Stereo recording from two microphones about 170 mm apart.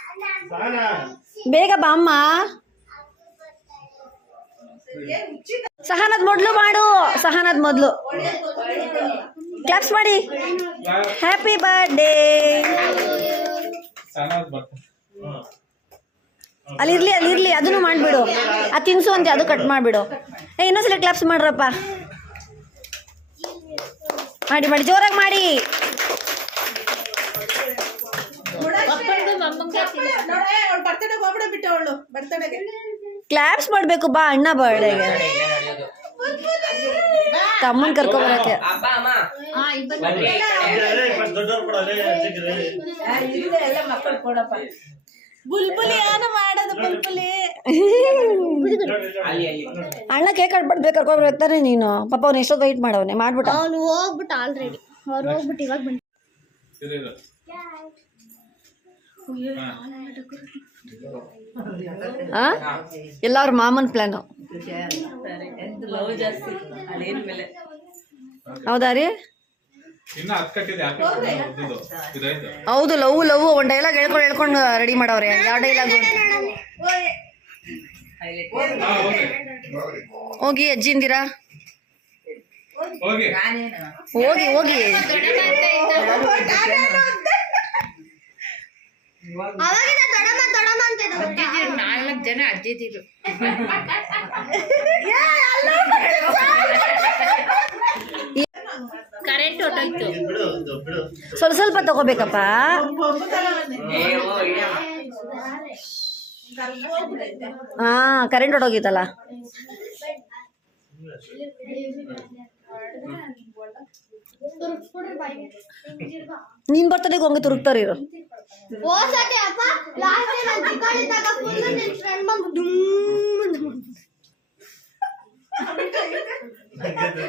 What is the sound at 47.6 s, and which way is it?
Speech, 5° left (ahead or behind).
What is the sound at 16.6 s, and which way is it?
Speech, 15° left (ahead or behind).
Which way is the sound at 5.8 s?
5° left (ahead or behind).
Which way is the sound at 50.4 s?
30° left (ahead or behind).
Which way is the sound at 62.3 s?
10° left (ahead or behind).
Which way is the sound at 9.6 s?
10° left (ahead or behind).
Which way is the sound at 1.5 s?
10° left (ahead or behind).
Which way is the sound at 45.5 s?
45° right (ahead or behind).